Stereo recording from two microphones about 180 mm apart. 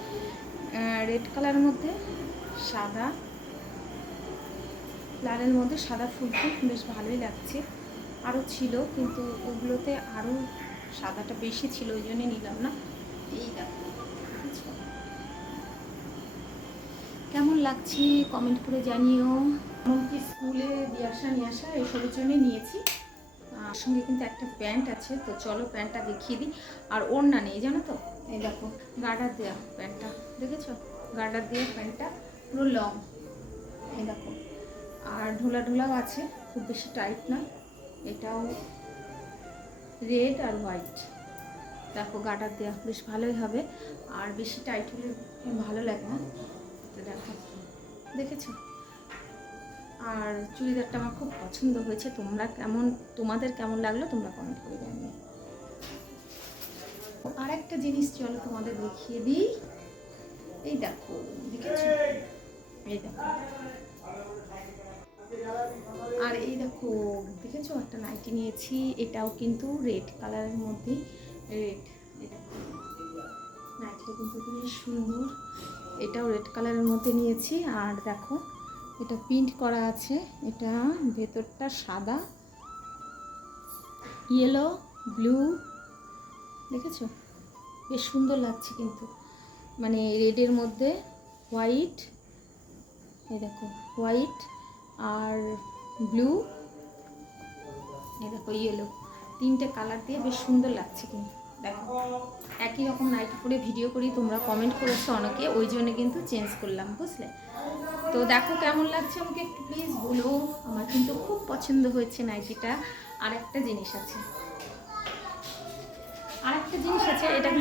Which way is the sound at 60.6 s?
Centre (ahead or behind).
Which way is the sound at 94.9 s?
25° left (ahead or behind).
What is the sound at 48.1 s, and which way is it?
Speech, centre (ahead or behind).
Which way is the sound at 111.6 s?
Centre (ahead or behind).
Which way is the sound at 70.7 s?
Centre (ahead or behind).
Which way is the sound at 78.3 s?
Centre (ahead or behind).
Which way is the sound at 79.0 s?
20° left (ahead or behind).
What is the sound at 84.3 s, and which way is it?
A woman's voice, 25° left (ahead or behind).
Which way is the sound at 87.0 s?
35° left (ahead or behind).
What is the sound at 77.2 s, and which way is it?
A woman's voice, 10° left (ahead or behind).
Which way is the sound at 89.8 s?
25° left (ahead or behind).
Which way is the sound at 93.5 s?
Centre (ahead or behind).